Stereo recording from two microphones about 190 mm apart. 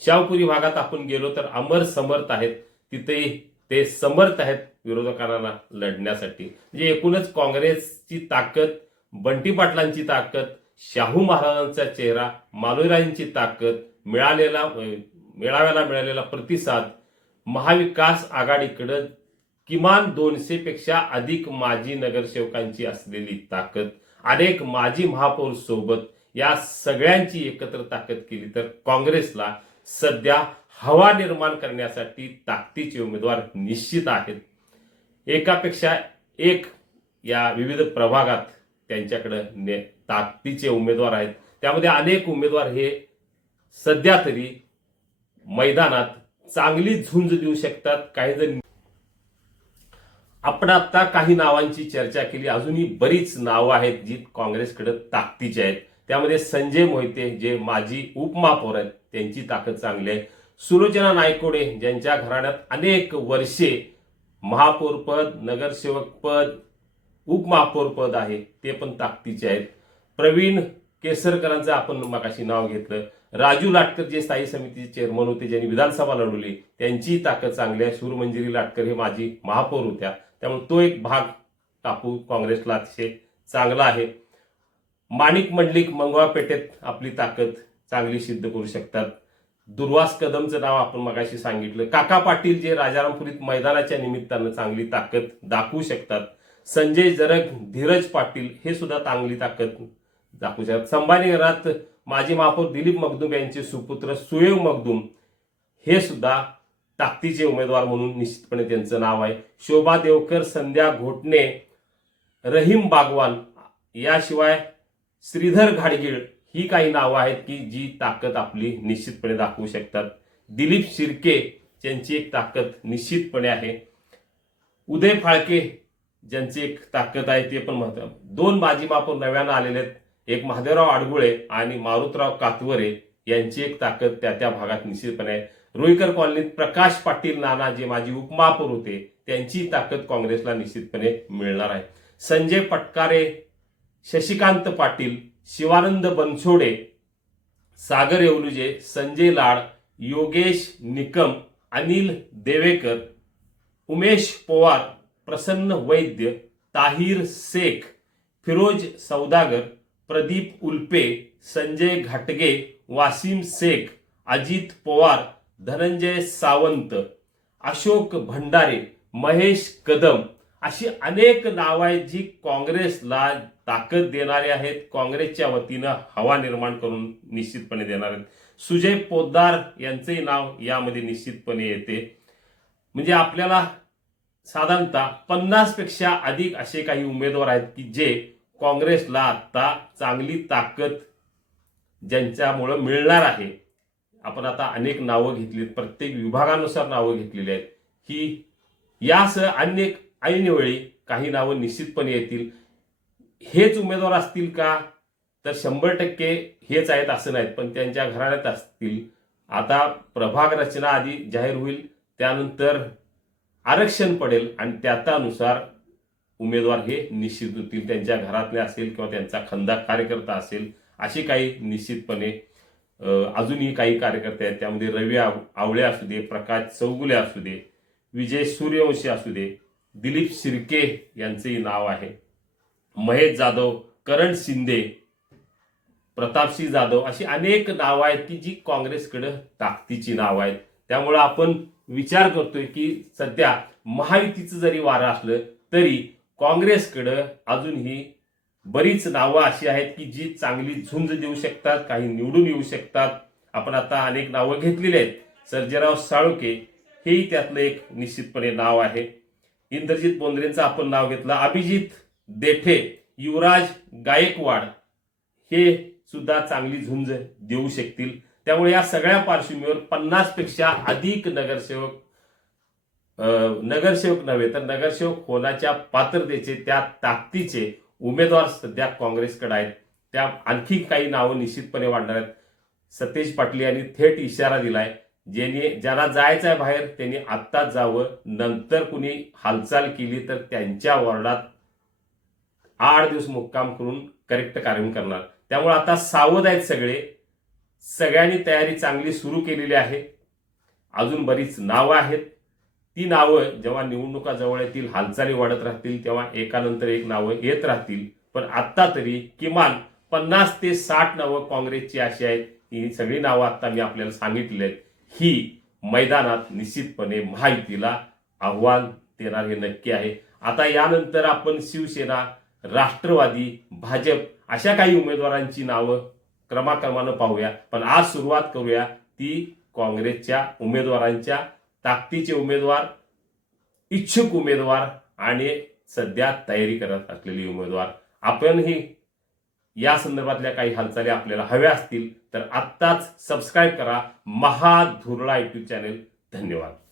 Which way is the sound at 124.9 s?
10° left (ahead or behind).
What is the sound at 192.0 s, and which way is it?
Speech, 10° left (ahead or behind).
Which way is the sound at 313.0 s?
10° left (ahead or behind).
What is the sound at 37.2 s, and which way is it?
Speech, 5° left (ahead or behind).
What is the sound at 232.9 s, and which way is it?
Speech, 10° left (ahead or behind).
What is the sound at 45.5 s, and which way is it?
Speech, 10° left (ahead or behind).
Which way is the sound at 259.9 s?
10° left (ahead or behind).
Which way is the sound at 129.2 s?
10° left (ahead or behind).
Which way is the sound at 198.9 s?
10° left (ahead or behind).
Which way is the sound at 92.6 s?
10° left (ahead or behind).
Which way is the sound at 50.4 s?
10° left (ahead or behind).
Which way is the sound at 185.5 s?
10° left (ahead or behind).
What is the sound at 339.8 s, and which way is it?
Speech, 10° left (ahead or behind).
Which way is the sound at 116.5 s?
10° left (ahead or behind).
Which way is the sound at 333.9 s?
10° left (ahead or behind).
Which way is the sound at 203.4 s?
10° left (ahead or behind).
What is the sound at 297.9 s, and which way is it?
Speech, 10° left (ahead or behind).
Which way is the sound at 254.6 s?
10° left (ahead or behind).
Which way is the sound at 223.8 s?
10° left (ahead or behind).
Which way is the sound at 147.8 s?
10° left (ahead or behind).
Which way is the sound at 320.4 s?
10° left (ahead or behind).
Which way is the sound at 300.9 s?
10° left (ahead or behind).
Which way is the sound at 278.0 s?
10° left (ahead or behind).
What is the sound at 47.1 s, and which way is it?
A man's voice, 10° left (ahead or behind).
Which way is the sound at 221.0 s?
10° left (ahead or behind).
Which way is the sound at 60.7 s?
10° left (ahead or behind).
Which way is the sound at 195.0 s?
10° left (ahead or behind).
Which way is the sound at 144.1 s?
10° left (ahead or behind).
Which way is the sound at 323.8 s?
10° left (ahead or behind).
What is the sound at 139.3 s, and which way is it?
Speech, 10° left (ahead or behind).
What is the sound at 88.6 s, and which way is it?
A man's voice, 10° left (ahead or behind).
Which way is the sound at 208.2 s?
10° left (ahead or behind).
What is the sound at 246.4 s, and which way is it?
Speech, 10° left (ahead or behind).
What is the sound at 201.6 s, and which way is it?
Speech, 10° left (ahead or behind).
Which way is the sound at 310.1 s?
10° left (ahead or behind).